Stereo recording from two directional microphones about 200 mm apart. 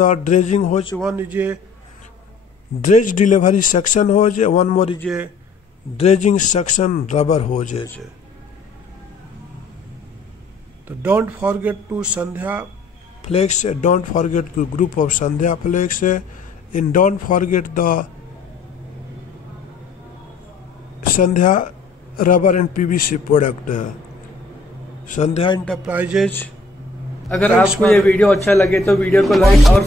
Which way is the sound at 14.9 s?
40° left (ahead or behind).